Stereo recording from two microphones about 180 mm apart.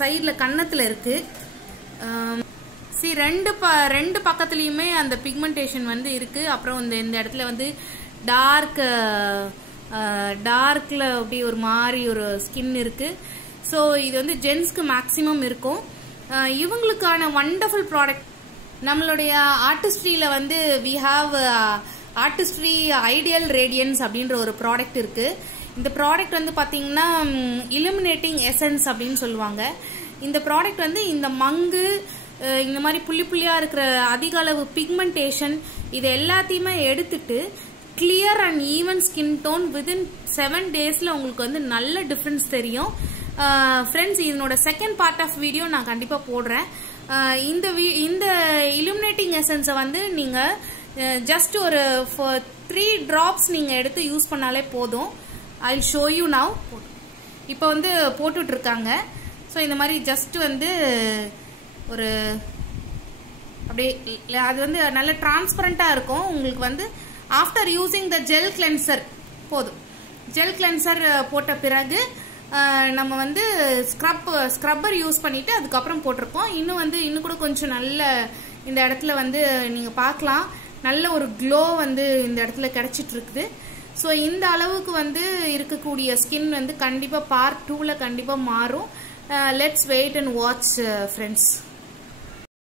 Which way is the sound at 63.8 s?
15° right (ahead or behind).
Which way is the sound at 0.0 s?
15° right (ahead or behind).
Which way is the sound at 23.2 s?
15° right (ahead or behind).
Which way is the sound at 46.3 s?
15° right (ahead or behind).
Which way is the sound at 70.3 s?
15° right (ahead or behind).